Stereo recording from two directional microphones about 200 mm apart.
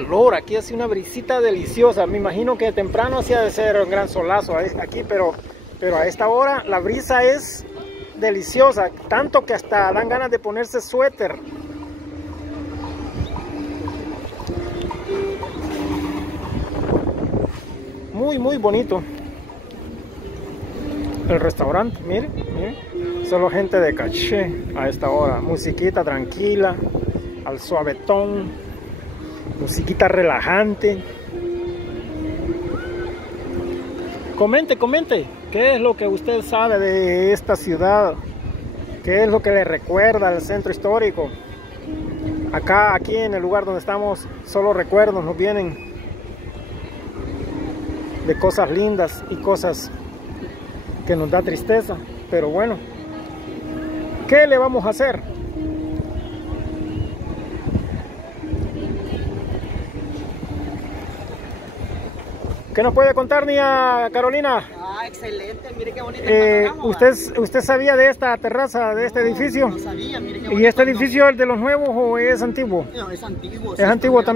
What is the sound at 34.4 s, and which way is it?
Speech, 25° left (ahead or behind).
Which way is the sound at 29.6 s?
15° left (ahead or behind).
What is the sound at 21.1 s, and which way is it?
Speech, 10° left (ahead or behind).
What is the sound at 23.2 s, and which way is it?
Speech, 15° left (ahead or behind).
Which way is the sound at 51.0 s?
20° left (ahead or behind).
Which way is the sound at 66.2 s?
15° left (ahead or behind).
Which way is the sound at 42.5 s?
15° left (ahead or behind).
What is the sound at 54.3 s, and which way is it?
Speech, 15° left (ahead or behind).